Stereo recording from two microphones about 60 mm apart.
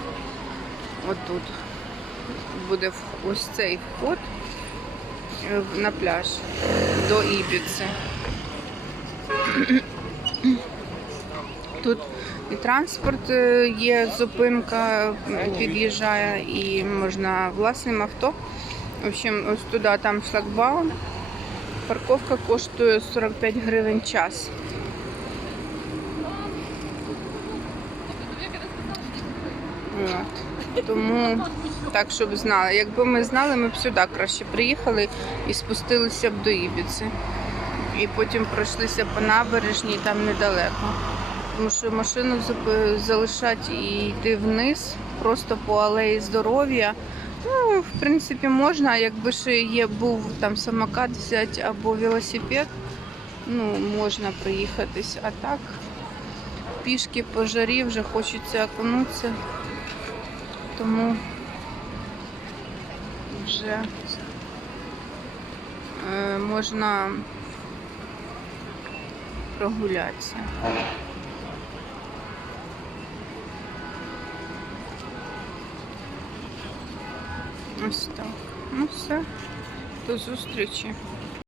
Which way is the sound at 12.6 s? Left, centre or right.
Right.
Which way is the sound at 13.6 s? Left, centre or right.
Centre.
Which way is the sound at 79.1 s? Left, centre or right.
Right.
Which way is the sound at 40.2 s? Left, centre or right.
Centre.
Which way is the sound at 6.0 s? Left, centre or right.
Right.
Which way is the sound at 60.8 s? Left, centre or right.
Centre.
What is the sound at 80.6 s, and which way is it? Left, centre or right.
Speech, right.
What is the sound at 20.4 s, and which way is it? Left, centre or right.
Speech, right.